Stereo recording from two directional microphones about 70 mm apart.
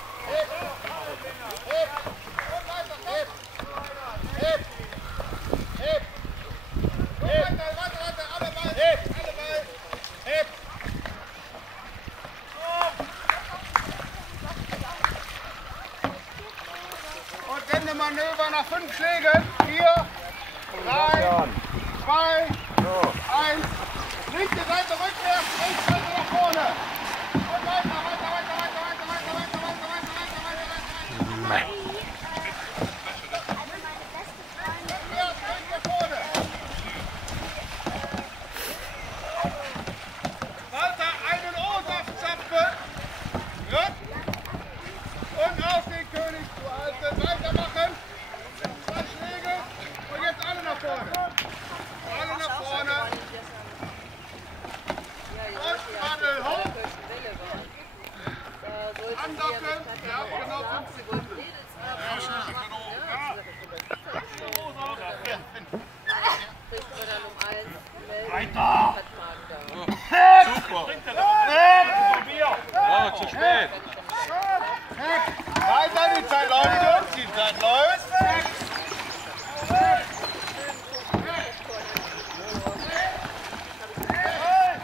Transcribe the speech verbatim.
Manöver nach fünf Schlägen. Vier, drei, zwei, eins. Linke Seite rückwärts, rechte Seite nach vorne. Und weiter, weiter, weiter, weiter, weiter, weiter, weiter, weiter, weiter, weiter, weiter, weiter. Rückwärts, rechts nach vorne. Walter, einen O-Saft zapfen. Gut. Und auf den König zu halten. Weitermachen. Zwei Schläge. Und jetzt alle nach vorne. Alle nach vorne. Und Paddel hoch. Andocken. Ja, genau fünf Sekunden. Weiter. Super. Ja, zu spät. Weiter, die Zeit läuft, Jungs, die Zeit läuft.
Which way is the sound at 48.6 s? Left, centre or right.
Centre.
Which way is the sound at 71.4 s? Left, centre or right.
Centre.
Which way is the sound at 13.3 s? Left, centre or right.
Right.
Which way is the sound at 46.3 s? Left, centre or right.
Centre.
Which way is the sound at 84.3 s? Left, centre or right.
Centre.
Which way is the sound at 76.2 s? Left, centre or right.
Centre.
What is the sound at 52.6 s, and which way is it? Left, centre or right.
Boat, centre.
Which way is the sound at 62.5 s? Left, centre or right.
Right.